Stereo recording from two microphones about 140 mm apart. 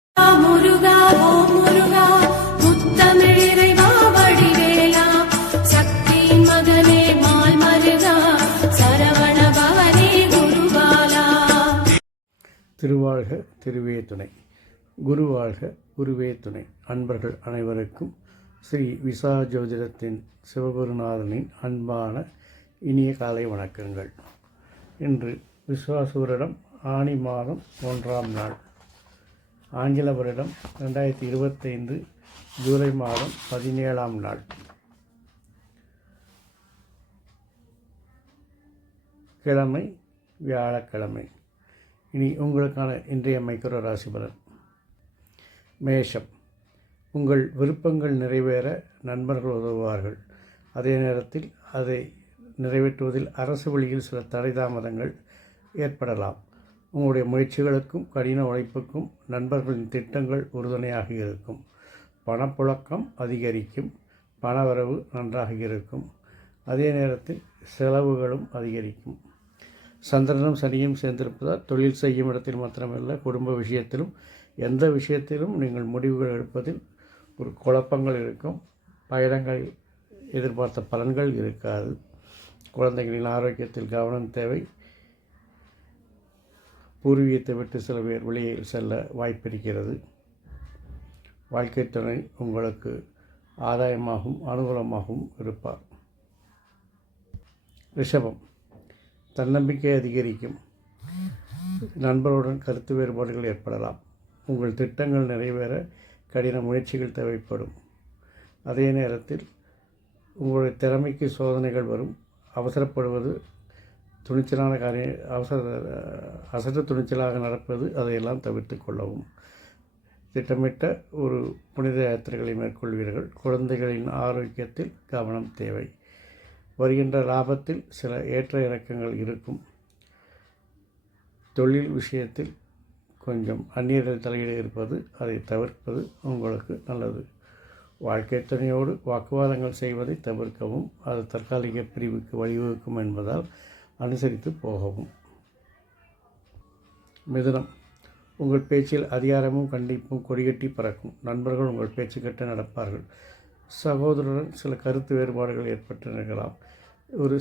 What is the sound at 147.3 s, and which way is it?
Speech, 25° right (ahead or behind).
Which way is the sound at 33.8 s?
20° right (ahead or behind).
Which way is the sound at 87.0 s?
25° right (ahead or behind).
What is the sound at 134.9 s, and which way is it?
Speech, 25° right (ahead or behind).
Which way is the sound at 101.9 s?
25° right (ahead or behind).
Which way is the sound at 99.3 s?
25° right (ahead or behind).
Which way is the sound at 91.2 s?
25° right (ahead or behind).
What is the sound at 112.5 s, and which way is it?
Speech, 25° right (ahead or behind).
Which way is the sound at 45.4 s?
25° right (ahead or behind).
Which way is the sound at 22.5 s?
25° right (ahead or behind).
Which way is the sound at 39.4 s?
20° right (ahead or behind).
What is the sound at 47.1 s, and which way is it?
Speech, 25° right (ahead or behind).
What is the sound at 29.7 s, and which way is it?
Speech, 20° right (ahead or behind).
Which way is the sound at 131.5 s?
25° right (ahead or behind).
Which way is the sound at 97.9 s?
25° right (ahead or behind).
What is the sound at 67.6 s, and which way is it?
Speech, 25° right (ahead or behind).